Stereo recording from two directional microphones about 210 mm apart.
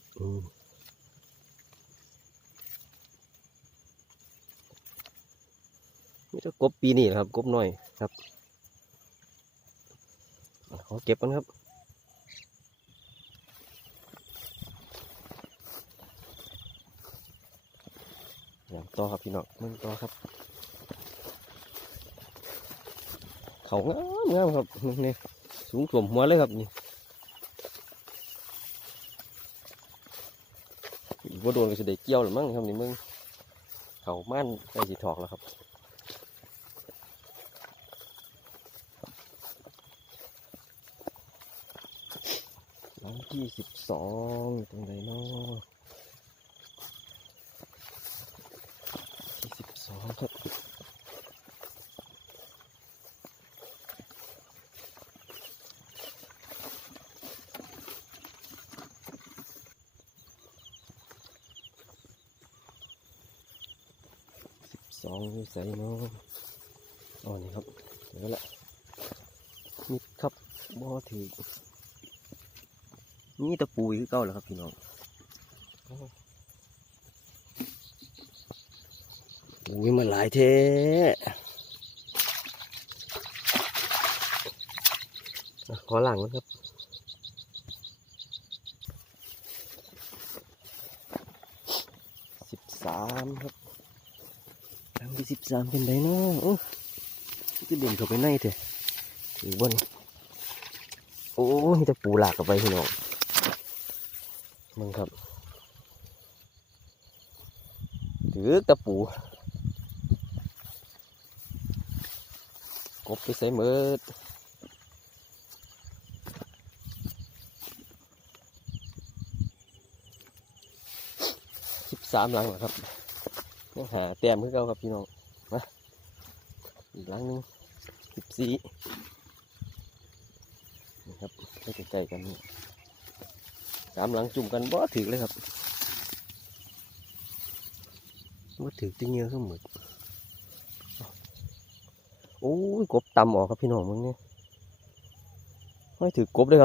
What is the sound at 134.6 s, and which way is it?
Speech, 10° left (ahead or behind).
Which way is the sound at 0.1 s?
30° right (ahead or behind).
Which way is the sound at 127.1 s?
25° left (ahead or behind).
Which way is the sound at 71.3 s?
20° left (ahead or behind).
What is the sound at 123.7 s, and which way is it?
Speech, 25° left (ahead or behind).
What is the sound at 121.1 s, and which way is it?
Dog, 20° left (ahead or behind).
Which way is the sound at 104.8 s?
20° left (ahead or behind).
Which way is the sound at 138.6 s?
15° left (ahead or behind).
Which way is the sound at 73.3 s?
10° left (ahead or behind).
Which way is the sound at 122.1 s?
25° left (ahead or behind).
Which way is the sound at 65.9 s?
15° left (ahead or behind).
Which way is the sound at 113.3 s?
25° left (ahead or behind).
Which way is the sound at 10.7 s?
20° right (ahead or behind).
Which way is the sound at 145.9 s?
30° left (ahead or behind).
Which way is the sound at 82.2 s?
20° left (ahead or behind).